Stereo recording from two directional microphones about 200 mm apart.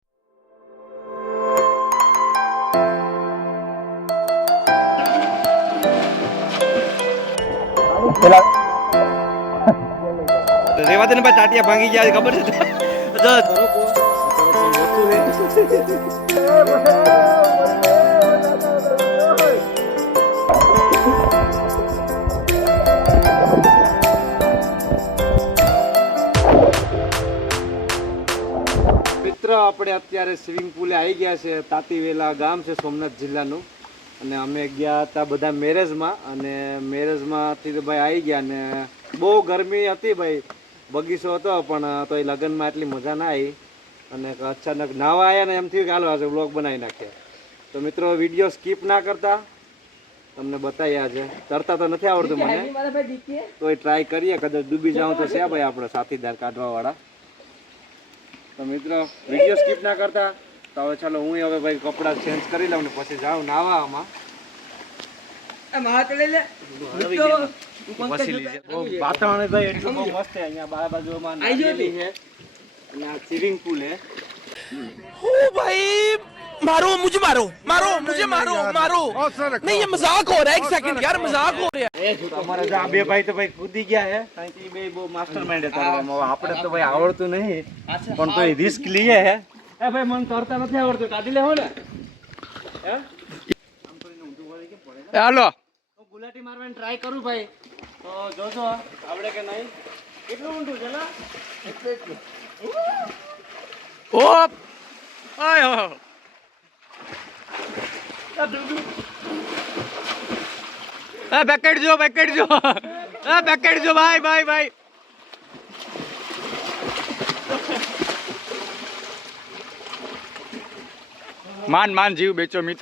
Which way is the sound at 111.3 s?
Centre (ahead or behind).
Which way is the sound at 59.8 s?
15° right (ahead or behind).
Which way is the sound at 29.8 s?
40° right (ahead or behind).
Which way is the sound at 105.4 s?
10° right (ahead or behind).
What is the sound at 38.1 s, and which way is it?
Speech, 30° right (ahead or behind).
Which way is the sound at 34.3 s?
30° right (ahead or behind).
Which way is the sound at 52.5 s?
45° left (ahead or behind).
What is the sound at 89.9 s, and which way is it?
Speech, 15° right (ahead or behind).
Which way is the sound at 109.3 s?
10° right (ahead or behind).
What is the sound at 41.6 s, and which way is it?
Speech, 25° right (ahead or behind).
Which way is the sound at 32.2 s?
35° right (ahead or behind).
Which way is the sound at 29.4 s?
40° right (ahead or behind).